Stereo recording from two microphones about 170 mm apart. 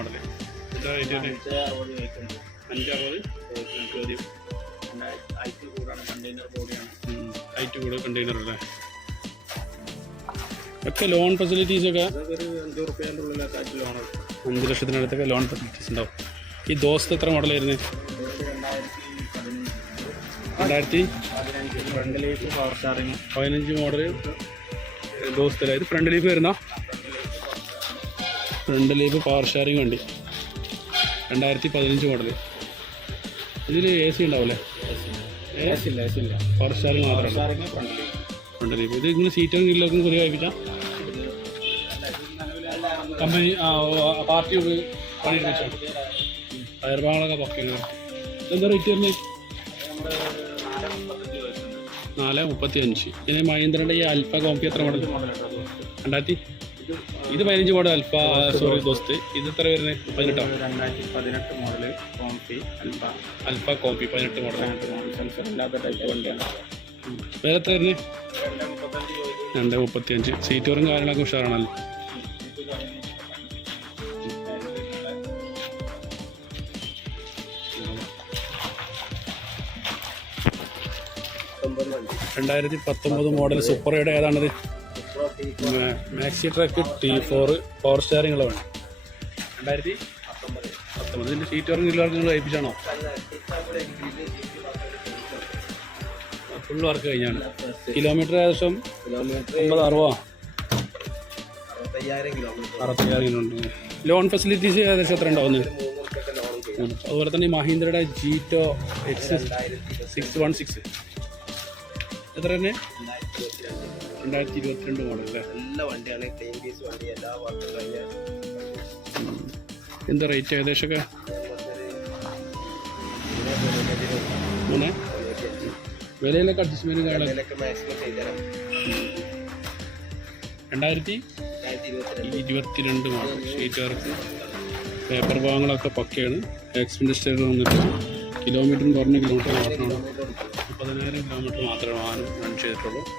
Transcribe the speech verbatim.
അഞ്ചറുപത് ചോദ്യം ഐറ്റ് കൂടാണ് കണ്ടെയ്നർ ബോഡിയാണ് ഐറ്റ് കൂടെ കണ്ടെയ്നർ അല്ലേ ഒക്കെ ലോൺ ഫെസിലിറ്റീസൊക്കെ ഒരു അഞ്ച് റുപ്യേൻ്റെ ഉള്ളിലൊക്കെ ആയിട്ട് ലോൺ അഞ്ച് ലക്ഷത്തിനടുത്തൊക്കെ ലോൺ ഫെസിലിറ്റീസ് ഉണ്ടാവും. ഈ ദോസ്ത് എത്ര മോഡലായിരുന്നു? രണ്ടായിരത്തി ഫ്രണ്ട് ലീഫ് പവർ സ്റ്റാറിങ് പതിനഞ്ച് മോഡൽ ദോസ്തലായത് ഫ്രണ്ട് ലീഫ് വരുന്ന ഫ്രണ്ട് ലീഫ് പവർ സ്റ്റാറിങ് വണ്ടി രണ്ടായിരത്തി പതിനഞ്ച് മോഡൽ. ഇതിൽ എ സി ഉണ്ടാവില്ലേ? എ സി ഇല്ല എ സി ഇല്ല പവർ സ്റ്റാറിങ് മാത്രമാണ് ഫ്രണ്ട് ലീഫ്. ഇത് ഇങ്ങനെ സീറ്റും ഗില്ലൊക്കെ പുതിയ വായിപ്പിച്ചാൽ കമ്പനി പാർട്ടി പണി എടുപ്പിച്ചാണ് ടയർ ഭാഗങ്ങളൊക്കെ പക്കയാണ്. എന്താ റേറ്റ് വരുന്നത്? നാല് മുപ്പത്തി അഞ്ച്. ഇതിന് മഹീന്ദ്രൻ്റെ ഈ അൽഫ കോമ്പി എത്ര മോഡൽ? രണ്ടായിരത്തി ഇത് പതിനഞ്ച് മോഡൽ അൽഫ സോറി ദോസ്ത്. ഇത് എത്ര വരുന്നത്? പതിനെട്ടോ? രണ്ടായിരത്തി പതിനെട്ട് മോഡൽ കോമ്പി അൽഫ അൽഫ കോമ്പി പതിനെട്ട് മോഡൽ സെൻസർ ഇല്ലാത്ത ടൈപ്പ് വണ്ടിയാണ്. വേറെ എത്ര വരുന്നത്? രണ്ട് മുപ്പത്തി അഞ്ച്. സീറ്റോറും കാര്യങ്ങളൊക്കെ ഉഷാറാണല്ലോ. രണ്ടായിരത്തി പത്തൊമ്പത് മോഡൽ സൂപ്പറയുടെ ഏതാണത്? Maxi truck T four power സ്റ്റാറിങ്ങുള്ള വേണം. രണ്ടായിരത്തി പത്തൊമ്പത്. ഇതിൻ്റെ സീറ്റ് വർക്കിംഗ് നിങ്ങൾ കഴിപ്പിച്ചാണോ? ഫുൾ വർക്ക് കഴിഞ്ഞാണ്. കിലോമീറ്റർ ഏകദേശം ഒമ്പത് അറുപതോ അറുപത്തയ്യായിരം കിലോമീറ്റർ. ലോൺ ഫെസിലിറ്റീസ് ഏകദേശം എത്ര ഉണ്ടാവുന്നത്? അതുപോലെ തന്നെ മഹീന്ദ്രയുടെ Jeeto X six one six എത്ര തന്നെ? രണ്ടായിരത്തി ഇരുപത്തിരണ്ട് മോഡൽ അല്ലേ? എല്ലാ വണ്ടിയാണ് ക്ലീൻ പീസ് വണ്ടി എല്ലാ വർക്കും കഴിഞ്ഞ. എന്താ റേറ്റ് ഏകദേശമൊക്കെ? മൂന്ന് വിലയിലൊക്കെ അഡ്ജസ്റ്റ്മെൻറ്റും കാര്യങ്ങളൊക്കെ മാക്സിമം ചെയ്തുതരാം. രണ്ടായിരത്തി ഇരുപത്തിരണ്ട് മോഡൽ ഷീറ്റുകാർക്ക് പേപ്പർ ഭാഗങ്ങളൊക്കെ പക്കയാണ്. ആക്സിഡൻറ്റ് സ്റ്റേജ് വന്നിട്ട് കിലോമീറ്ററിന് കുറഞ്ഞ കിലോമീറ്റർ മാത്രമാണ്. മുപ്പതിനായിരം കിലോമീറ്റർ മാത്രമേ വാഹനം റൺ ചെയ്തിട്ടുള്ളൂ.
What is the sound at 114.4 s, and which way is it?
Speech, centre (ahead or behind).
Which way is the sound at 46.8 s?
35° right (ahead or behind).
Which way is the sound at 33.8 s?
60° right (ahead or behind).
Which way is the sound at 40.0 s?
55° right (ahead or behind).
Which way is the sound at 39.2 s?
65° right (ahead or behind).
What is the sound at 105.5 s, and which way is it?
Speech, centre (ahead or behind).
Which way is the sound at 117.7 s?
Centre (ahead or behind).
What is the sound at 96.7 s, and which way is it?
Speech, centre (ahead or behind).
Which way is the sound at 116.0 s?
45° right (ahead or behind).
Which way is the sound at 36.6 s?
65° right (ahead or behind).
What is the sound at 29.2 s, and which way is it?
Speech, 45° right (ahead or behind).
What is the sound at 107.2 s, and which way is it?
Speech, 30° right (ahead or behind).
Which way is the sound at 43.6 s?
20° right (ahead or behind).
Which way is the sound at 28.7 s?
35° right (ahead or behind).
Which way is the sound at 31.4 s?
65° right (ahead or behind).